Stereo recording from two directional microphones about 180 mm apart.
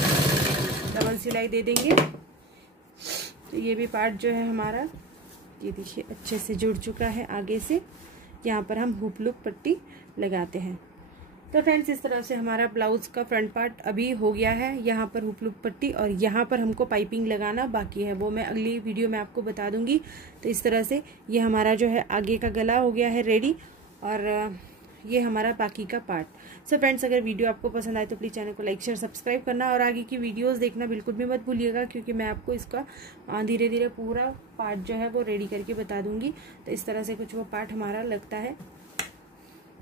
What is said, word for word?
Double सिलाई दे देंगे। तो ये भी पार्ट जो है हमारा, ये देखिए अच्छे से जुड़ चुका है आगे से। यहाँ पर हम हुक लूप पट्टी लगाते हैं। तो फ्रेंड्स इस तरह से हमारा ब्लाउज का फ्रंट पार्ट अभी हो गया है। यहाँ पर हुक लूप पट्टी और यहाँ पर हमको पाइपिंग लगाना बाकी है, वो मैं अगली वीडियो में आपको बता दूंगी। तो इस तरह से ये हमारा जो है आगे का गला हो गया है रेडी, और ये हमारा बाकी का पार्ट। सो फ्रेंड्स अगर वीडियो आपको पसंद आए तो प्लीज़ चैनल को लाइक शेयर सब्सक्राइब करना, और आगे की वीडियोस देखना बिल्कुल भी मत भूलिएगा, क्योंकि मैं आपको इसका धीरे धीरे पूरा पार्ट जो है वो रेडी करके बता दूंगी। तो इस तरह से कुछ वो पार्ट हमारा लगता है।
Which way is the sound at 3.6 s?
65° right (ahead or behind).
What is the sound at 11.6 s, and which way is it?
A woman's voice, 75° right (ahead or behind).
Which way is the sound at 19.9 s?
55° right (ahead or behind).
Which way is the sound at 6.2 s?
50° right (ahead or behind).